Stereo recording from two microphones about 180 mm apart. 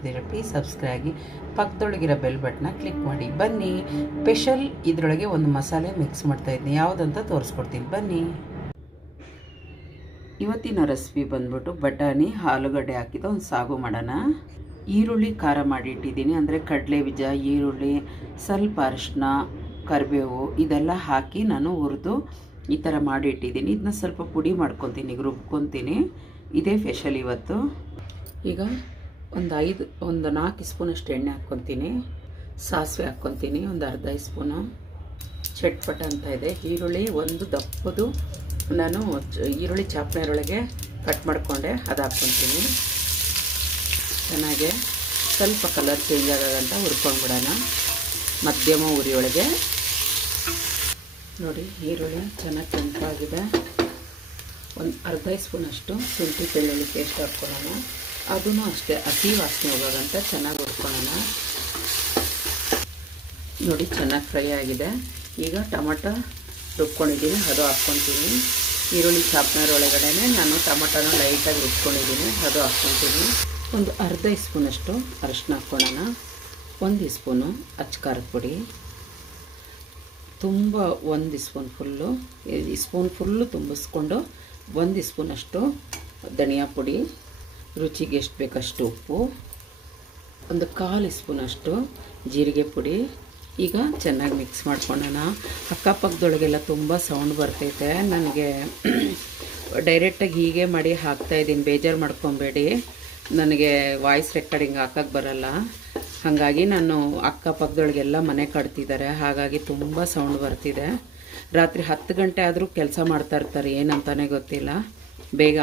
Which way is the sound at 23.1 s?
5° right (ahead or behind).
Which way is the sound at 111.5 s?
45° right (ahead or behind).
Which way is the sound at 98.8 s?
40° right (ahead or behind).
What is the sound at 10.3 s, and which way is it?
Speech, centre (ahead or behind).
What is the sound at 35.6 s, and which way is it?
Speech, 20° right (ahead or behind).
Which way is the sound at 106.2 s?
45° right (ahead or behind).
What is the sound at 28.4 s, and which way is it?
Speech, 20° right (ahead or behind).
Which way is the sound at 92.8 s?
30° right (ahead or behind).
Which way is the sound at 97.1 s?
55° right (ahead or behind).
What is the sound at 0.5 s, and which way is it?
Speech, centre (ahead or behind).